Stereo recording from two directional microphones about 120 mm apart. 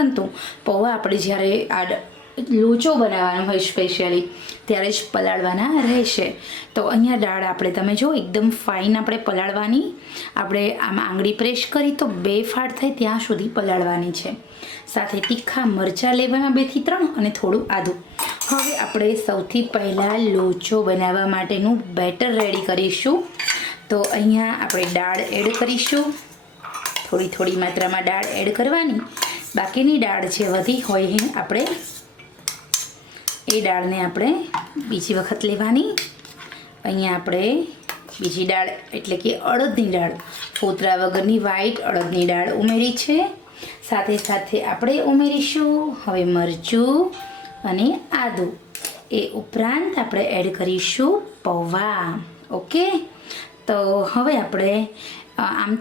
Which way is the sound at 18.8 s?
40° left (ahead or behind).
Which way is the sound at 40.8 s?
40° left (ahead or behind).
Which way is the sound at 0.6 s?
45° left (ahead or behind).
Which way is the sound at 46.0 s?
45° left (ahead or behind).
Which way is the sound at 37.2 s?
40° left (ahead or behind).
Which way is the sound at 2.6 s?
35° left (ahead or behind).